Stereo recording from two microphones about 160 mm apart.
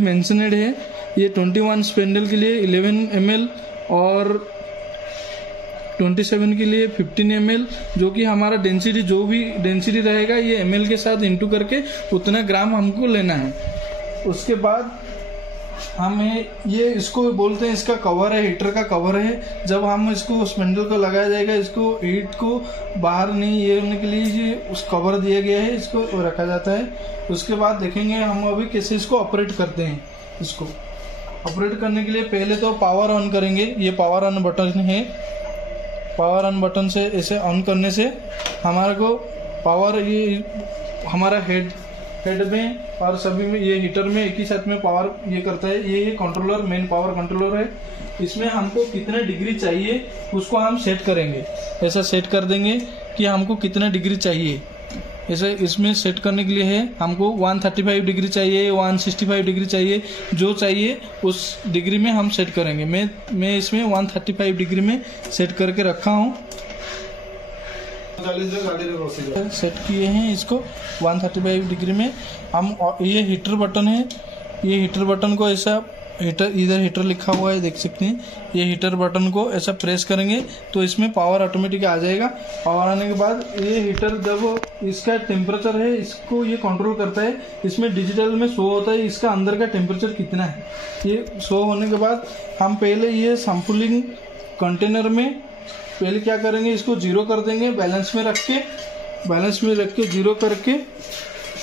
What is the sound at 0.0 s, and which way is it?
Speech, 80° right.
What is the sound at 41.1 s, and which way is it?
A man's voice, 80° right.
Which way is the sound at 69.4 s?
60° right (ahead or behind).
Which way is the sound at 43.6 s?
90° right.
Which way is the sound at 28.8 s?
55° right (ahead or behind).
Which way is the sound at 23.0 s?
45° right (ahead or behind).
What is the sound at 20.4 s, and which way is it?
A man's voice, 45° right (ahead or behind).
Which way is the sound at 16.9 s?
40° right (ahead or behind).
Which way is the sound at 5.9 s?
85° right.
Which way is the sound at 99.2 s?
40° right (ahead or behind).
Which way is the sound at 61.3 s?
40° right (ahead or behind).